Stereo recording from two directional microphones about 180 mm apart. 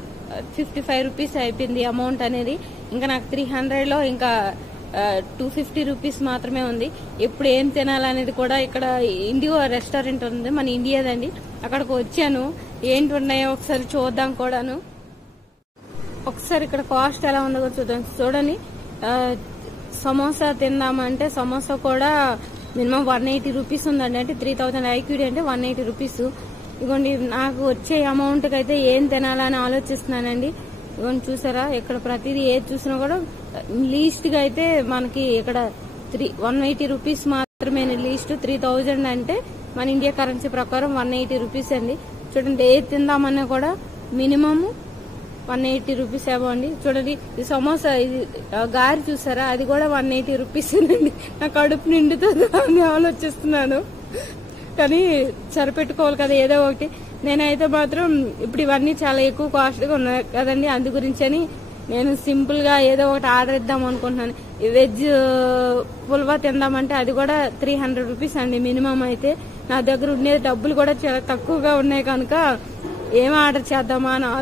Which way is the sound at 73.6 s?
15° left (ahead or behind).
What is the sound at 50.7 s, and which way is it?
A woman's voice, 15° left (ahead or behind).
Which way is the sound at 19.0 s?
5° left (ahead or behind).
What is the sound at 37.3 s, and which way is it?
A woman's voice, 5° left (ahead or behind).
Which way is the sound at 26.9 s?
5° left (ahead or behind).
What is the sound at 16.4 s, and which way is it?
A woman's voice, 10° left (ahead or behind).